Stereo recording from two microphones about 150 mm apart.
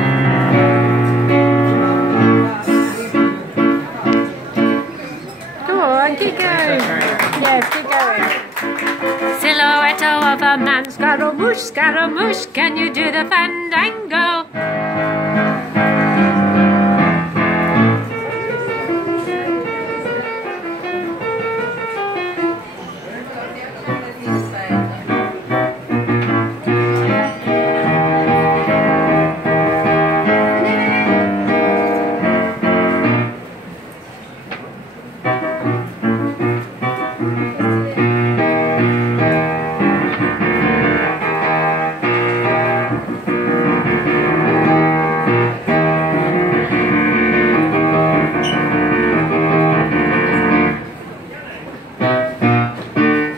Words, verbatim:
Keep going. Yeah, keep going. Silhouette of a man, Scaramouche, Scaramouche, can you do the fandango?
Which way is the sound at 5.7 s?
20° right (ahead or behind).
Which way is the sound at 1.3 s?
5° left (ahead or behind).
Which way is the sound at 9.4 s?
5° right (ahead or behind).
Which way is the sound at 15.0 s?
25° left (ahead or behind).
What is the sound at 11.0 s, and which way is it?
Music, 15° right (ahead or behind).